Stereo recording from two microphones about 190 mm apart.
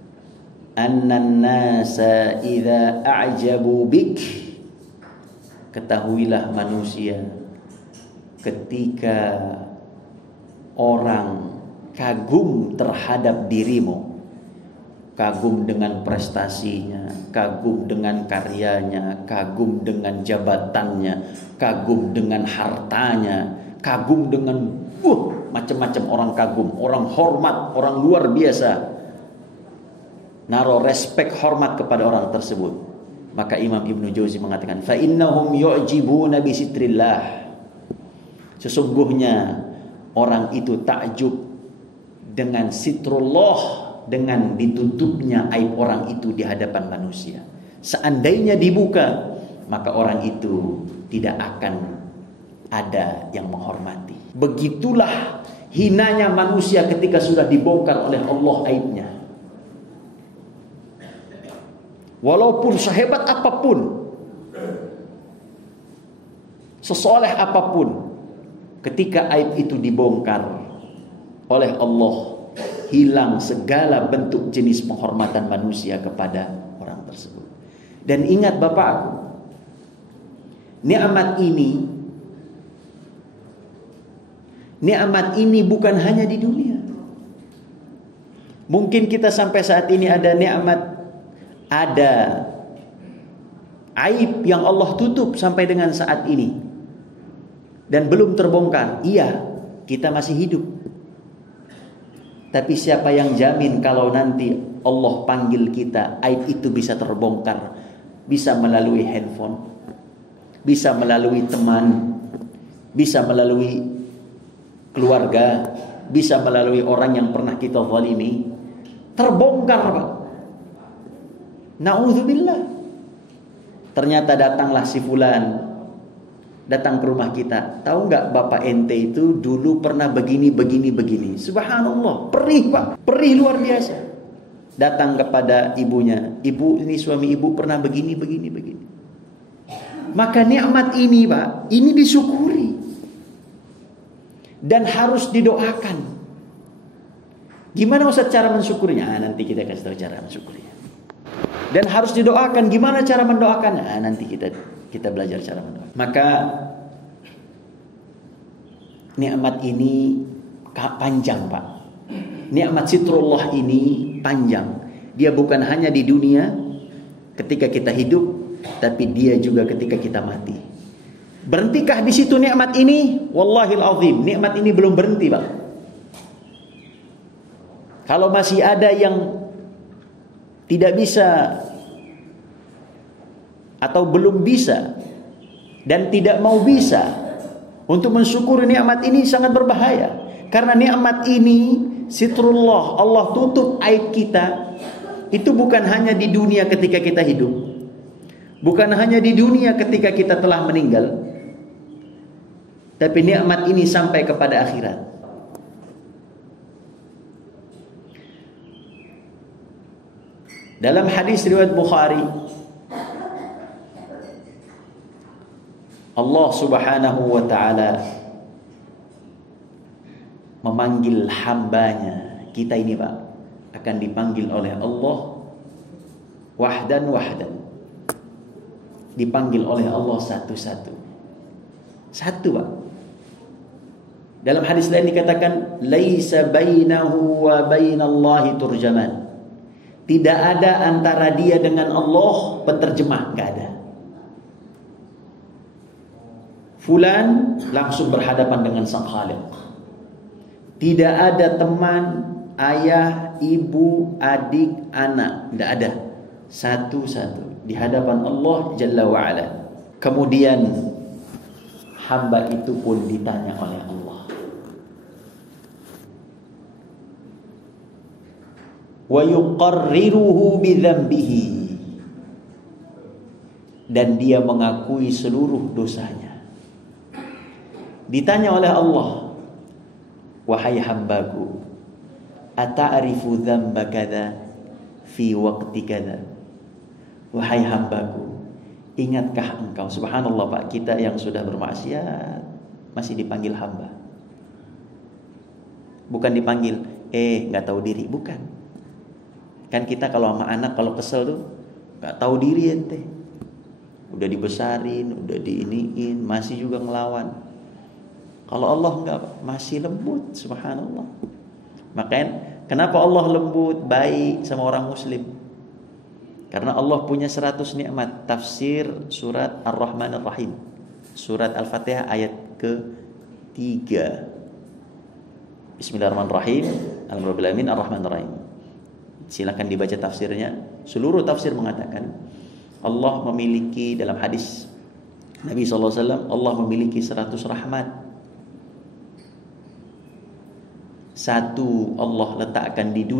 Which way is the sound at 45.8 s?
45° left (ahead or behind).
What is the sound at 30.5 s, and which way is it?
Speech, 40° left (ahead or behind).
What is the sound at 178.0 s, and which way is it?
A woman's voice, 40° left (ahead or behind).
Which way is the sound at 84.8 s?
45° left (ahead or behind).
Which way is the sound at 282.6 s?
35° left (ahead or behind).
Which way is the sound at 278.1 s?
40° left (ahead or behind).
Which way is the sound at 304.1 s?
40° left (ahead or behind).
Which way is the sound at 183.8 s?
40° left (ahead or behind).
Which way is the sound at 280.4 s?
40° left (ahead or behind).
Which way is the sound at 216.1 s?
40° left (ahead or behind).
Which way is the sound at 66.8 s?
45° left (ahead or behind).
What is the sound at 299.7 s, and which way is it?
A man's voice, 45° left (ahead or behind).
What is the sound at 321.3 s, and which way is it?
Speech, 40° left (ahead or behind).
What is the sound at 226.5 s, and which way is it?
A man's voice, 45° left (ahead or behind).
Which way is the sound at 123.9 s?
45° left (ahead or behind).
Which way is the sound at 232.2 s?
50° left (ahead or behind).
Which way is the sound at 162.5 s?
45° left (ahead or behind).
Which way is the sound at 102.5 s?
45° left (ahead or behind).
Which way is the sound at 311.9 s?
45° left (ahead or behind).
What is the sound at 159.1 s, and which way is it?
Speech, 40° left (ahead or behind).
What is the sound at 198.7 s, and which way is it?
Speech, 45° left (ahead or behind).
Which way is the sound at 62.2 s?
45° left (ahead or behind).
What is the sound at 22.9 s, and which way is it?
Speech, 45° left (ahead or behind).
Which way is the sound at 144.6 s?
45° left (ahead or behind).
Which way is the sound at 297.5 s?
35° left (ahead or behind).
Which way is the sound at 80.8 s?
50° left (ahead or behind).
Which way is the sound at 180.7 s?
40° left (ahead or behind).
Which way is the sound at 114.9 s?
45° left (ahead or behind).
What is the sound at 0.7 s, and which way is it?
A man's voice, 45° left (ahead or behind).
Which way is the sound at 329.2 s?
40° left (ahead or behind).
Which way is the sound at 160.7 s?
40° left (ahead or behind).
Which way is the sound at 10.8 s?
45° left (ahead or behind).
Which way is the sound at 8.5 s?
45° left (ahead or behind).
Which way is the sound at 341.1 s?
40° left (ahead or behind).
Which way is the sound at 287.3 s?
40° left (ahead or behind).